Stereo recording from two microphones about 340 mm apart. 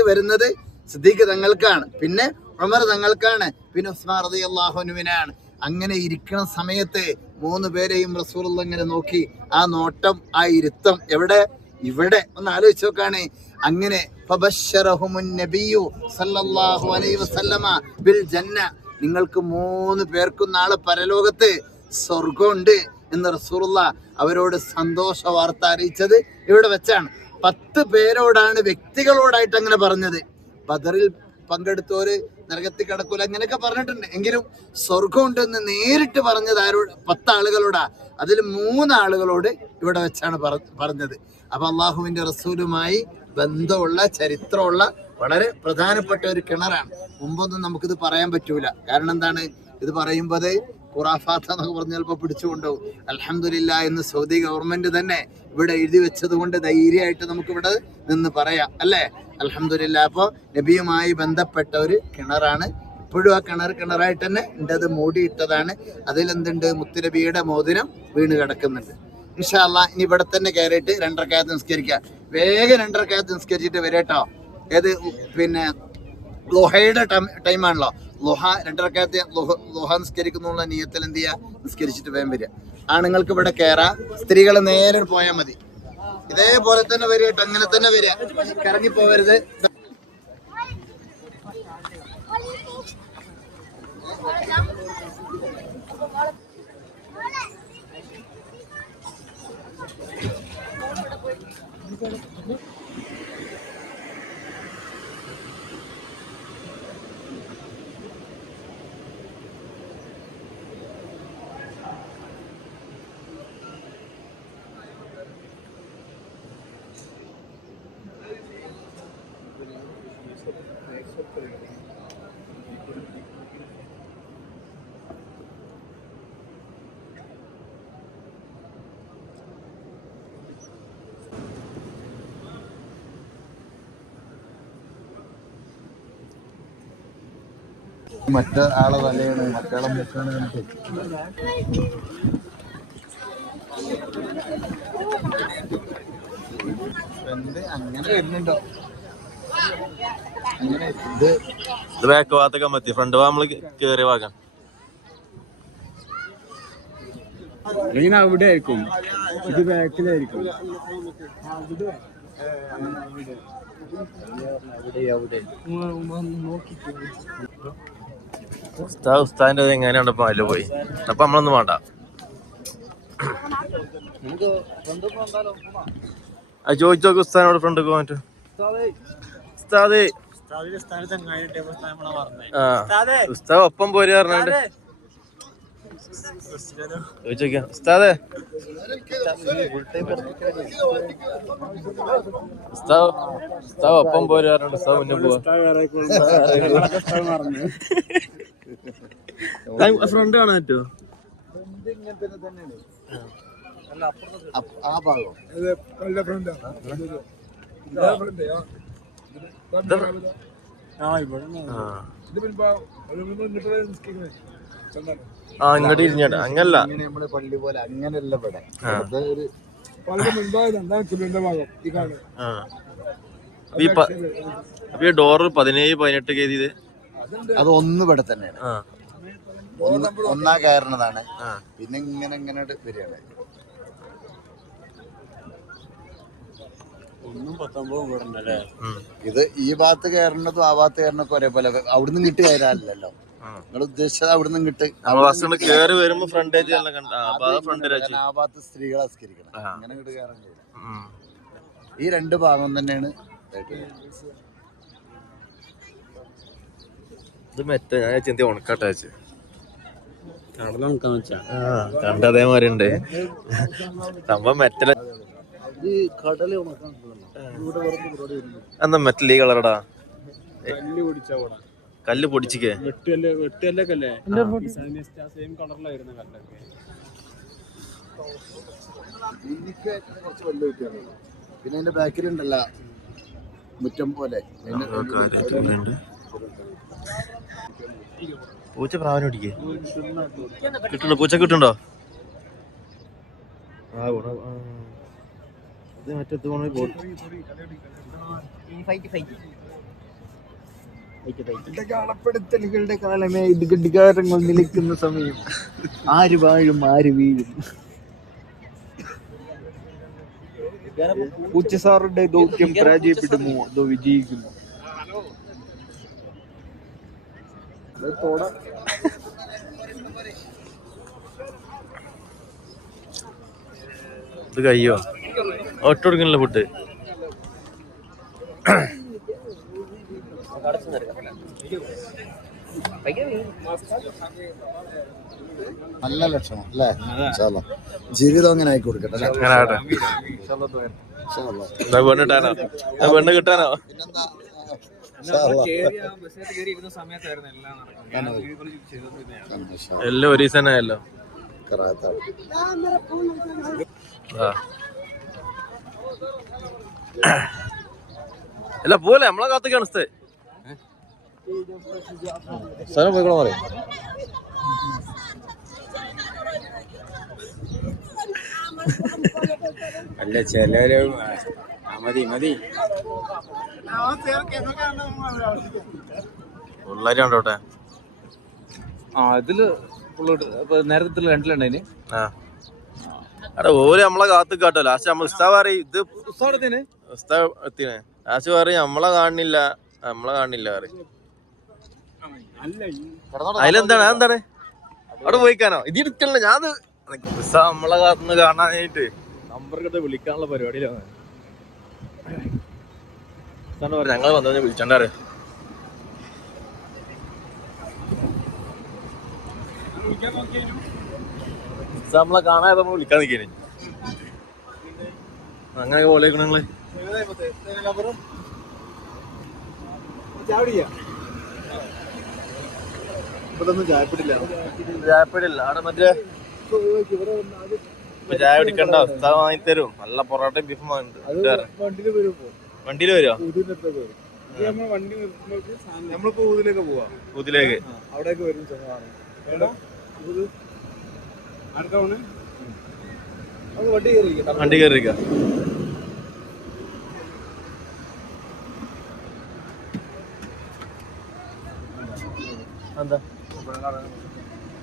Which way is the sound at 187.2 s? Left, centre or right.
Centre.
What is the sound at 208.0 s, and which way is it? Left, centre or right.
Speech, right.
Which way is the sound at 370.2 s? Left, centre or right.
Right.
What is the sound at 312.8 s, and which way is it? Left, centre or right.
Speech, right.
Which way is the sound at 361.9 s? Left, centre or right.
Centre.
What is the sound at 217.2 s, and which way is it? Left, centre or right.
A man's voice, right.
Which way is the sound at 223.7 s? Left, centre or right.
Centre.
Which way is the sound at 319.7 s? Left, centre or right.
Right.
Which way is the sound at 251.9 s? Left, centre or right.
Right.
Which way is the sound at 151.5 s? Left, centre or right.
Right.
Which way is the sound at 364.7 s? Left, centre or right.
Centre.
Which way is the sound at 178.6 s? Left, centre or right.
Right.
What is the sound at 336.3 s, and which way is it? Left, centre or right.
A man's voice, left.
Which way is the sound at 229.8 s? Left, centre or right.
Right.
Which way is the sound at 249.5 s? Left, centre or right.
Centre.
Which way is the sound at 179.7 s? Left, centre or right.
Centre.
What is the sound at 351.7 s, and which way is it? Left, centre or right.
A man's voice, left.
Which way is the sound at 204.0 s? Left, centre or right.
Right.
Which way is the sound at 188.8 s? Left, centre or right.
Right.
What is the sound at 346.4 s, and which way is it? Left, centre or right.
Speech, centre.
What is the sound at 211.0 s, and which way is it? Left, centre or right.
Speech, right.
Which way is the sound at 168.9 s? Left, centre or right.
Centre.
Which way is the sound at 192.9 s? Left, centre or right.
Centre.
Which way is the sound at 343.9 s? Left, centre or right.
Centre.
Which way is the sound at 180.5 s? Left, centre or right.
Centre.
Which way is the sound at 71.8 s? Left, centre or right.
Centre.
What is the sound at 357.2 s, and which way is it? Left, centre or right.
Speech, centre.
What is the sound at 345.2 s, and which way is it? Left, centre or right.
A man's voice, left.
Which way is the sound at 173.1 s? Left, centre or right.
Centre.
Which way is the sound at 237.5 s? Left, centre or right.
Right.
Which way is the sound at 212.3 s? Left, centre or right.
Right.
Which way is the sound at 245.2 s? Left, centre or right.
Centre.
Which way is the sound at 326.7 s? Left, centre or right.
Right.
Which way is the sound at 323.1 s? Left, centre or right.
Centre.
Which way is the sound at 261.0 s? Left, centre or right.
Centre.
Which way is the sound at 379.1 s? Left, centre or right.
Right.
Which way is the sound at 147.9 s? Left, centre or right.
Right.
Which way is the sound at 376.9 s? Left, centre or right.
Centre.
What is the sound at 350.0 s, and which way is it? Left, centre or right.
Speech, centre.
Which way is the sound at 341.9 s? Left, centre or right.
Centre.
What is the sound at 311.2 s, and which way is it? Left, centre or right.
Speech, centre.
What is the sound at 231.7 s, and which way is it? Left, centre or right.
A man's voice, right.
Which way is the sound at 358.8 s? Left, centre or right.
Centre.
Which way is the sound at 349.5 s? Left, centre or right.
Left.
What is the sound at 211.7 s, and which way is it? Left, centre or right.
Speech, centre.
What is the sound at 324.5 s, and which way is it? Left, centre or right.
Speech, centre.